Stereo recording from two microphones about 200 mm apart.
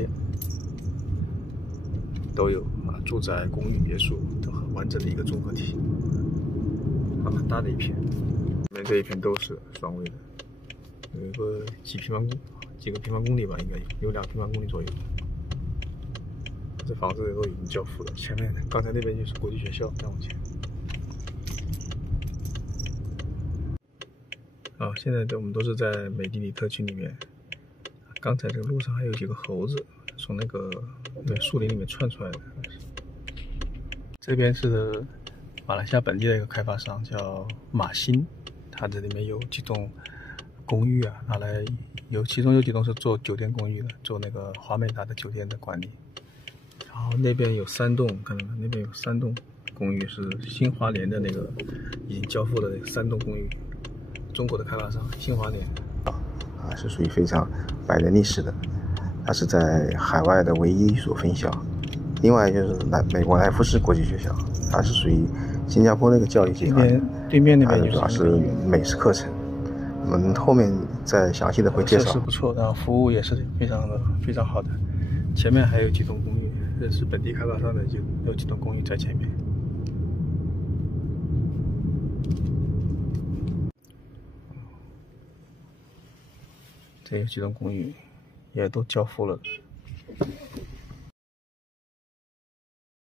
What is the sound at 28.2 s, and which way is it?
Speech, centre (ahead or behind).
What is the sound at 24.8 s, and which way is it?
Speech, 5° left (ahead or behind).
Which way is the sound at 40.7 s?
10° left (ahead or behind).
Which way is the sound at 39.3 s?
30° left (ahead or behind).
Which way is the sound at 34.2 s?
15° left (ahead or behind).